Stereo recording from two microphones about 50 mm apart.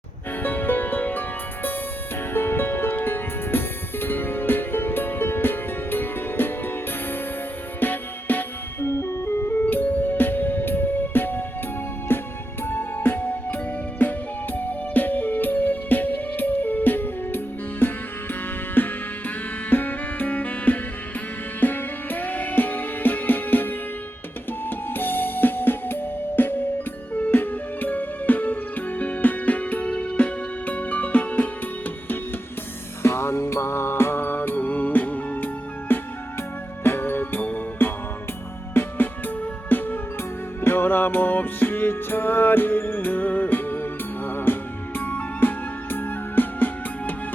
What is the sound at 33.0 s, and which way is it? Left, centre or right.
Music, left.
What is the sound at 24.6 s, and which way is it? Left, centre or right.
Music, left.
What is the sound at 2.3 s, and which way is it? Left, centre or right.
Music, left.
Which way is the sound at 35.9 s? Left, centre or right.
Left.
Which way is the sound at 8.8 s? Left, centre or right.
Left.